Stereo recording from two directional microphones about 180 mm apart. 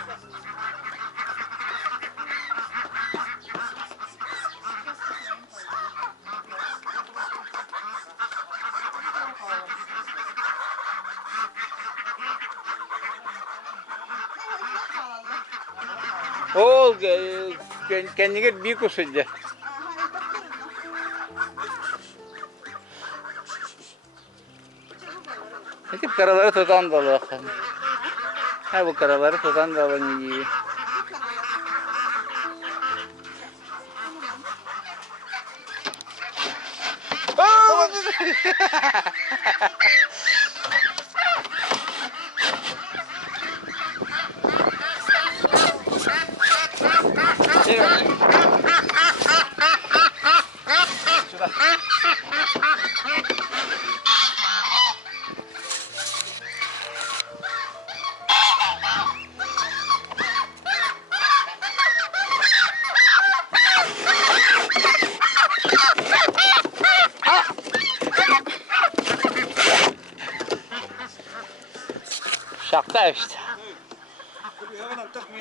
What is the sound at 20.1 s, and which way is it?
Fowl, 5° right (ahead or behind).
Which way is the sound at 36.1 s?
5° right (ahead or behind).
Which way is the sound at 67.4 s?
5° right (ahead or behind).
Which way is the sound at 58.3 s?
5° right (ahead or behind).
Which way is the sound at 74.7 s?
10° right (ahead or behind).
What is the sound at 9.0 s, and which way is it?
Fowl, 5° right (ahead or behind).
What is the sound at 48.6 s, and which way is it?
Quack, 5° right (ahead or behind).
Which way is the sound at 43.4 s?
5° right (ahead or behind).